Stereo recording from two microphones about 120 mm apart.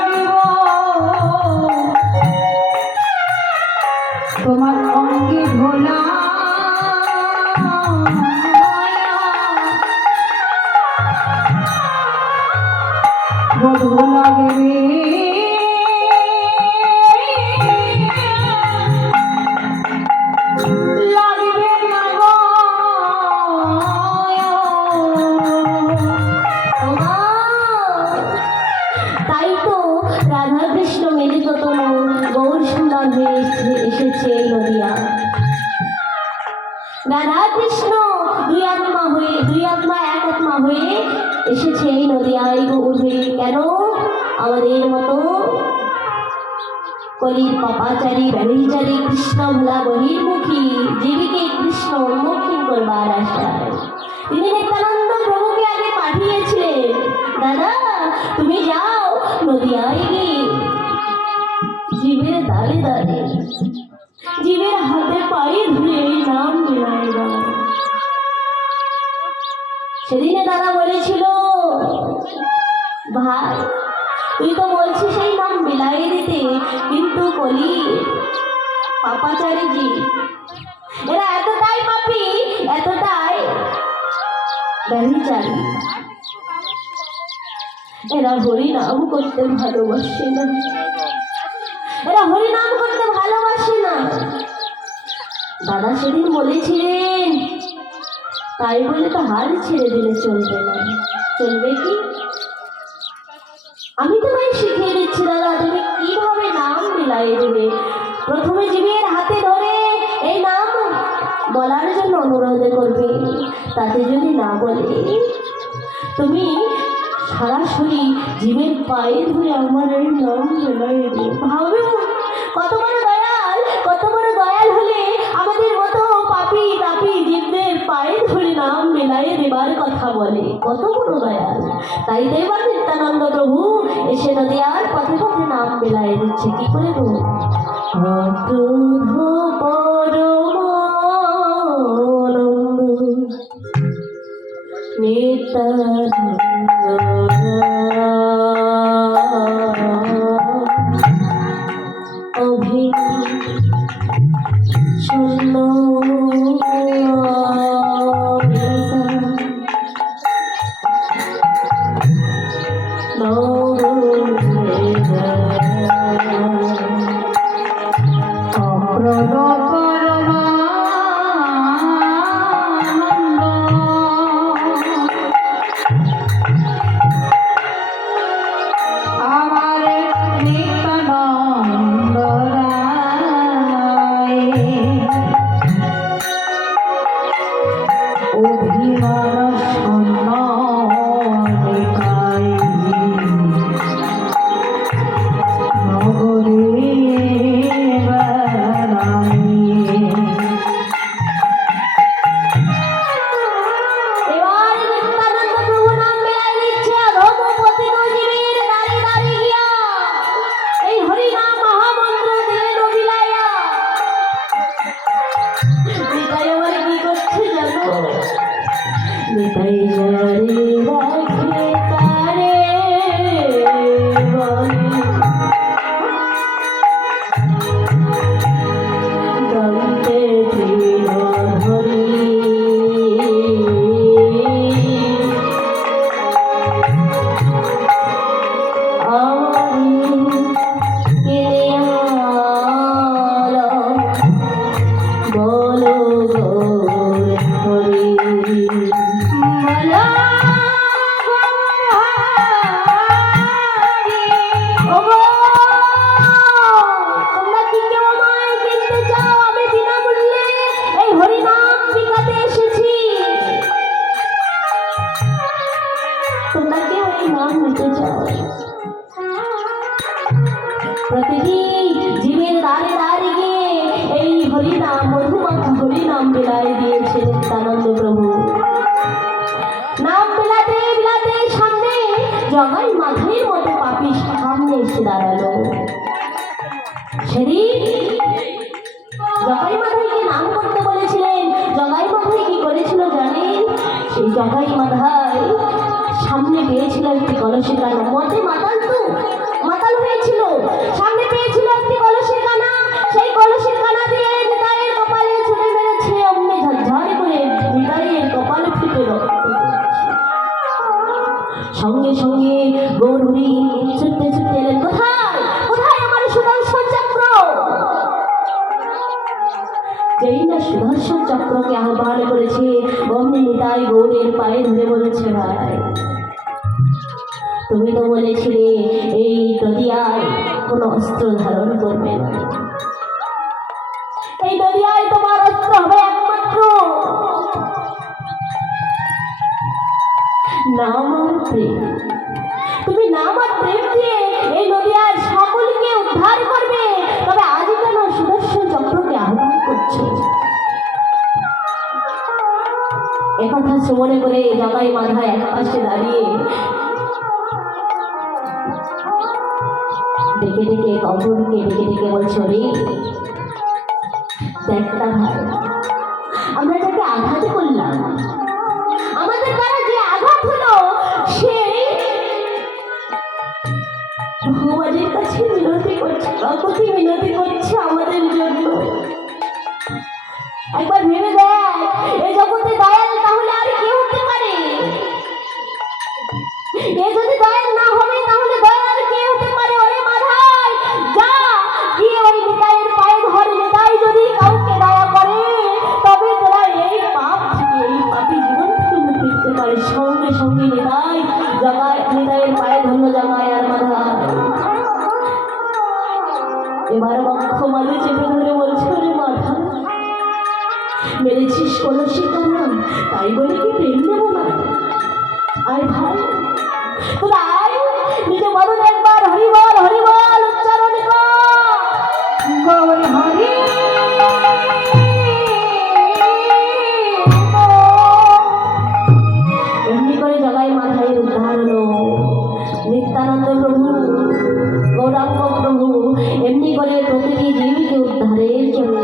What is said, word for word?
তোমার অঙ্গে ভোলা বধু লাগে রে লাগবে না গো তাই তো রাধা কৃষ্ণ মেদিকতন গৌর সুন্দর হয়ে এসেছে এই নদিয়া। রাধা কৃষ্ণ দুই আত্মা হয়ে দুই আত্মা এক আত্মা হয়ে এসেছে এই নদিয়ায় গৌরে। কেন? আমাদের মতো কলির পাপাচারী ব্যভিচারী কৃষ্ণ ভোলা বহির্মুখী জীবিকে কৃষ্ণ উন্মুখী করবার আশায় তিনি নিত্যানন্দ প্রভুকে আগে পাঠিয়েছিলেন, দাদা তুমি যাও নদিয়ায় গিয়ে জীবের দাঁড়ে দাঁড়ে জীবের হাতে পায়ে ধুয়ে নাম বিলাই দাও। সেদিনে দাদা বলেছিল, ভাই তুই তো বলছিস সেই নাম বিলাই দিতে, কিন্তু কলি পাপাচারী জি এরা এতটাই পাপী এতটাই ব্যভিচারী, এরা হরি নাম করতে ভালোবাসে না, এরা হরি নাম করতে ভালোবাসে না। দাদা সেদিন বলেছিলেন, তাই বলে তো হাল ছেড়ে দিলে চলবে না। চলবে কি? আমি তোমায় শিখিয়ে দিচ্ছি দাদা, তুমি কিভাবে নাম বিলাই দেবে। প্রথমে জীবের হাতে ধরে এই নাম বলার জন্য অনুরোধ করবে, তাতে যদি না বলে তুমি সরাসরি জীবের পায়ে ধরে আমার এই নাম বিলাই দেবে। ভাবে কত বড় দয়াল, কত বড় দয়াল হলে আমাদের মতো পাপী তাপী জীবদের পায়ে ধরে নাম মেলাই দেবার কথা বলে, কত বড় দয়াল। তাই তো এবার নিত্যানন্দ প্রভু এসে নদিয়ার পথে পথে নাম মেলাই দিচ্ছে। কি করে বলবো? নিত্যানন্দ সঙ্গে সঙ্গে গৌরী ছুটতে ছুটতে এলেন। কোথায় কোথায় আমার সুদর্শন চক্র? যেই না সুদর্শন চক্রকে আহ্বান করেছে অমনি নিতাই গৌরের পায়ে ধরে বলেছে, ভাই তুমি তো বলেছিলে এই নদিয়ায় কোনো অস্ত্র ধারণ করবে না, এই নদিয়ায় তোমার অস্ত্র হবে একমাত্র নাম আর প্রেম। তুমি নাম আর প্রেম দিয়ে এই নদিয়ার সকলকে উদ্ধার করবে, তবে আজ কেন সুদর্শন চক্রকে আহ্বান করছো? একথা শ্রবণ করে জগাই মাধা এক পাশে দাঁড়িয়ে ডেকে ডেকে কৌশলকে ডেকে ডেকে বলছো, রে দেখটা ভাই, আমরা যাকে আঘাত করলাম, আমাদের দ্বারা যে আঘাত হলো সেই ভগবানের কাছে মিনতি করছে, কাকুতি মিনতি করছে আমাদের জন্য। একবার ভেবে দেখ, এই জগতে দয়াল তাহলে আর কে হতে পারে? এ যদি দয়াল না হবে তাহলে দয়াল আর কে হতে পারে? ওরে মাধাই, যা গিয়ে ওই নিতাইয়ের পায়ে ধরে, নিতাই যদি কাউকে দয়া করে তবে তোরা এই পাপ থেকে, এই পাপী জীবন থেকে মুক্তি পেতে পারিস। সঙ্গে সঙ্গে নিতাই জগায় নিতাইয়ের পায়ে ধরল জগায় আর মাধা। এবার বক্ষ মাঝে চেপে ধরে বলছে, রে মাধা, মেরেছিস কলসি কানা, তাই বলে কি প্রেম নেব না? আয় ভাই, তোরা আয়, নিজ মদন একবার হরিবল হরিবল উচ্চারণ কর, হরি এমনি করে জগাই মাথায় উদ্ধার হলো। নিত্যানন্দ প্রভু, গৌরাঙ্গ প্রভু এমনি করে প্রতিটি জীবকে উদ্ধারের জন্য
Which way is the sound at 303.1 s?
25° right (ahead or behind).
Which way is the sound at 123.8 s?
30° right (ahead or behind).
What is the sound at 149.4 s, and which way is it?
Music, 20° right (ahead or behind).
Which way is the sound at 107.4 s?
30° right (ahead or behind).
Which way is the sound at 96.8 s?
25° right (ahead or behind).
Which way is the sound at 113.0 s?
25° right (ahead or behind).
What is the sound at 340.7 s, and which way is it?
Speech, 20° right (ahead or behind).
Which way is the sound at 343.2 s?
25° right (ahead or behind).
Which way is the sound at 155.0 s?
25° right (ahead or behind).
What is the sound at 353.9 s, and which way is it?
A woman's voice, 20° right (ahead or behind).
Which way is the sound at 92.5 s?
30° right (ahead or behind).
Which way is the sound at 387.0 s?
25° right (ahead or behind).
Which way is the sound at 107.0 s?
25° right (ahead or behind).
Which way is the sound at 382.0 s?
30° right (ahead or behind).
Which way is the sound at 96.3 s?
30° right (ahead or behind).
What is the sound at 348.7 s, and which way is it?
Music, 30° right (ahead or behind).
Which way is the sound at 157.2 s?
20° right (ahead or behind).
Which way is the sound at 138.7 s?
25° right (ahead or behind).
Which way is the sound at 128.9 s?
30° right (ahead or behind).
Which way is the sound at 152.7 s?
15° right (ahead or behind).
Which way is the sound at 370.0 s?
25° right (ahead or behind).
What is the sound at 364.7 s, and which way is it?
Music, 30° right (ahead or behind).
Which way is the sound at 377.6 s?
30° right (ahead or behind).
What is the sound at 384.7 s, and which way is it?
Music, 30° right (ahead or behind).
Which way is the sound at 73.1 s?
25° right (ahead or behind).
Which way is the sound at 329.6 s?
25° right (ahead or behind).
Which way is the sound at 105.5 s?
30° right (ahead or behind).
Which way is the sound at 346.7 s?
30° right (ahead or behind).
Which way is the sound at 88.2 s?
35° right (ahead or behind).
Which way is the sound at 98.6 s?
25° right (ahead or behind).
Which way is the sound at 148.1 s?
5° right (ahead or behind).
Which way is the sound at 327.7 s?
25° right (ahead or behind).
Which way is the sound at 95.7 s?
30° right (ahead or behind).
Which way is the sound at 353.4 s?
25° right (ahead or behind).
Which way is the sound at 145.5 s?
25° right (ahead or behind).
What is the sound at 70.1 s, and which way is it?
Speech, 25° right (ahead or behind).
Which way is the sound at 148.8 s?
15° right (ahead or behind).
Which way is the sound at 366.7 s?
25° right (ahead or behind).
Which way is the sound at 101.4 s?
30° right (ahead or behind).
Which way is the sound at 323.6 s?
25° right (ahead or behind).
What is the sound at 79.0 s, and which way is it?
Speech, 25° right (ahead or behind).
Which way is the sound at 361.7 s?
25° right (ahead or behind).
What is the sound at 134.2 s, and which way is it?
A woman's voice, 25° right (ahead or behind).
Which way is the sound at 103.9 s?
25° right (ahead or behind).